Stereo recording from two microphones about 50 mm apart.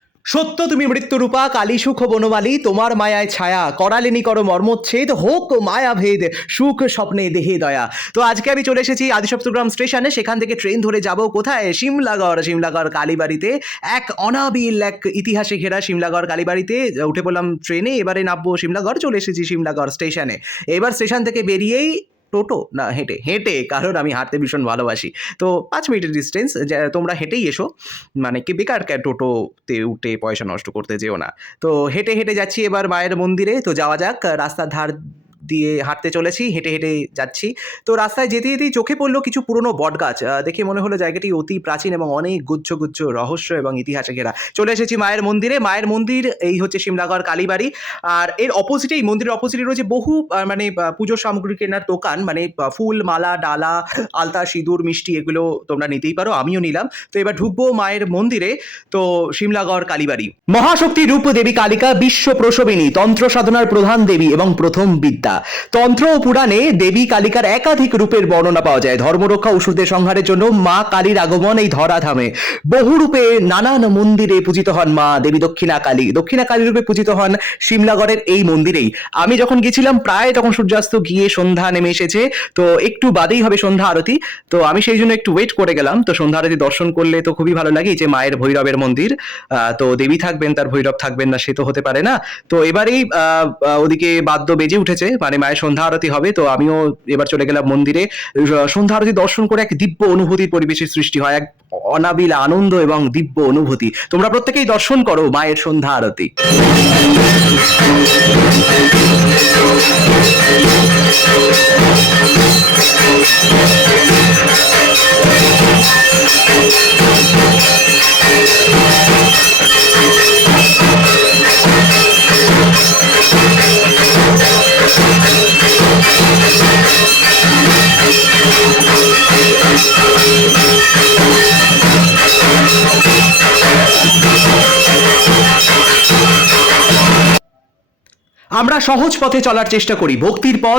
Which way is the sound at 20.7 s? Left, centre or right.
Right.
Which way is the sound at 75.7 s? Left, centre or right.
Centre.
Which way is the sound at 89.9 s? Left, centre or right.
Centre.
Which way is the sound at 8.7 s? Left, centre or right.
Centre.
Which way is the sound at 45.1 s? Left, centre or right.
Centre.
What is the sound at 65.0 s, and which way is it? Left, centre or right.
Speech, centre.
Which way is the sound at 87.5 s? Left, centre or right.
Centre.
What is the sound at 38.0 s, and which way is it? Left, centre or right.
Speech, right.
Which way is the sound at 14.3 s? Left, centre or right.
Right.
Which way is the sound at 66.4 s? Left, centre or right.
Right.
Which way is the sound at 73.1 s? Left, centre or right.
Right.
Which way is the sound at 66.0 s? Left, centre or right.
Right.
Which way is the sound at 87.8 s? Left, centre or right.
Right.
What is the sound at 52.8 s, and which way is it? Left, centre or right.
Speech, right.